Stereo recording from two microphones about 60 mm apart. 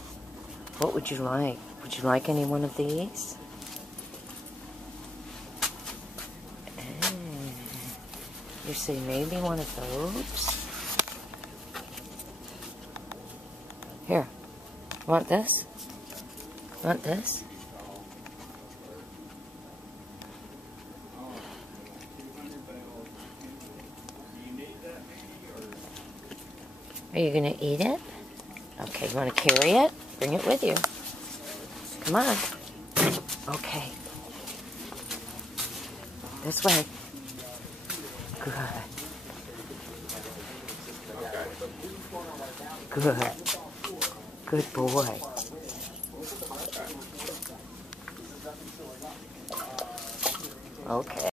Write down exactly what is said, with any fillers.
What would you like? Would you like any one of these? Ah, you see, maybe one of those? Here. Want this? Want this? Are you going to eat it? Okay, you want to carry it? Bring it with you. Come on. Okay. This way. Good. Good. Good boy. Okay.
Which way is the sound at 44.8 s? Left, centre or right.
Centre.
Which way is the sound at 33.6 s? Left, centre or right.
Centre.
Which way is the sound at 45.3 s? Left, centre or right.
Centre.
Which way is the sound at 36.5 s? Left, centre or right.
Left.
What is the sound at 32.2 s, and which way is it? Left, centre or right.
Speech, centre.